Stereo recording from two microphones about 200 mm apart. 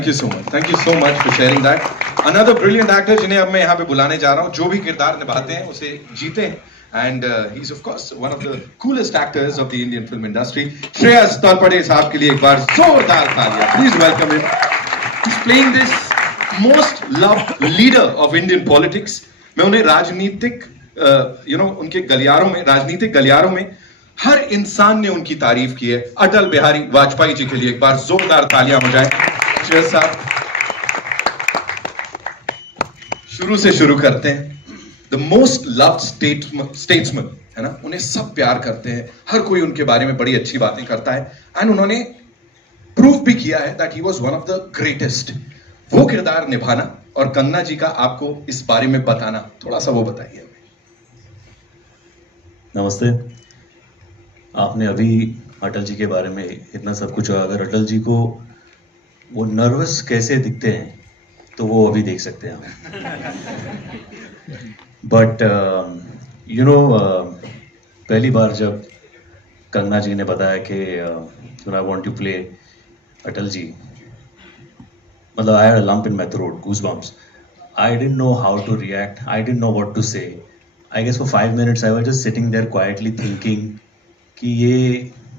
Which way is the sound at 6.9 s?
55° left (ahead or behind).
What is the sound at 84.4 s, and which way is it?
Mantra, 55° left (ahead or behind).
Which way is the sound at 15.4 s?
60° left (ahead or behind).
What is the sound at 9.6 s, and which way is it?
A man's voice, 55° left (ahead or behind).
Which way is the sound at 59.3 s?
55° left (ahead or behind).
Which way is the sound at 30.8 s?
40° left (ahead or behind).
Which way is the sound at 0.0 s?
55° left (ahead or behind).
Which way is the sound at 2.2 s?
55° left (ahead or behind).